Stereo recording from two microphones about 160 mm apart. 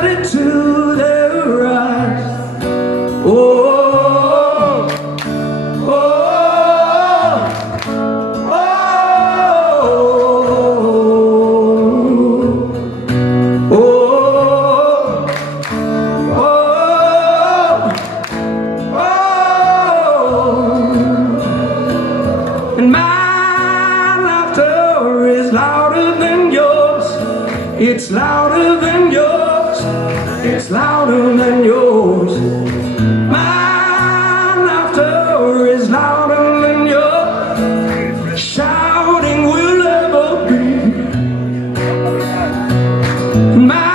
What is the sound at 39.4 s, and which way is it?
Music, 40° left (ahead or behind).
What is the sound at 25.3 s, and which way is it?
Music, 35° left (ahead or behind).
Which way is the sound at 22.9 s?
35° left (ahead or behind).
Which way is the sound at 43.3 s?
30° left (ahead or behind).